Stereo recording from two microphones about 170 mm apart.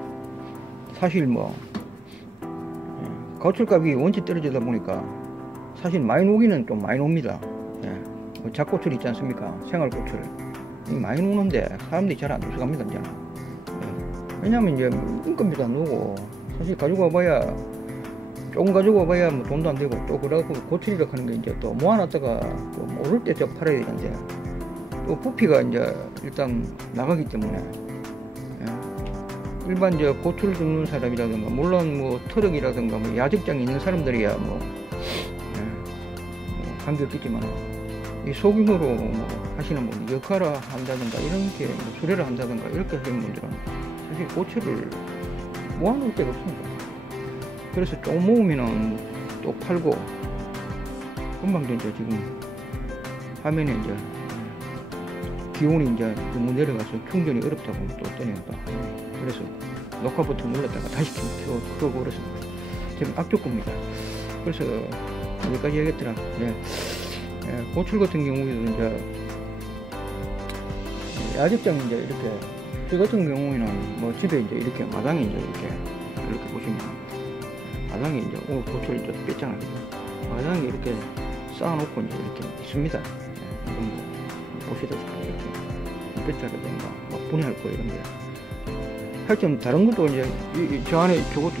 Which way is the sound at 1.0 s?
5° right (ahead or behind).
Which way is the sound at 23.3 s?
20° right (ahead or behind).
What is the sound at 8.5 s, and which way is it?
Speech, 5° right (ahead or behind).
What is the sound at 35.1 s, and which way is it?
Music, centre (ahead or behind).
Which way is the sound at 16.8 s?
20° right (ahead or behind).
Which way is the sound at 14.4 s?
15° right (ahead or behind).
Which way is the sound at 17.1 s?
5° right (ahead or behind).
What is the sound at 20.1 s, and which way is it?
Speech, 20° right (ahead or behind).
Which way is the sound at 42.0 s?
Centre (ahead or behind).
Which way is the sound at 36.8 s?
Centre (ahead or behind).